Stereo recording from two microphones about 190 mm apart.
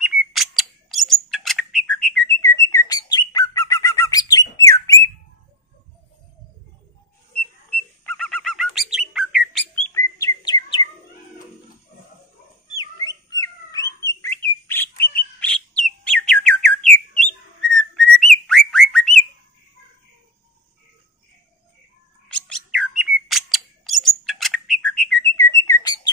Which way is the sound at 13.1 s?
20° left (ahead or behind).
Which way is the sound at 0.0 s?
Centre (ahead or behind).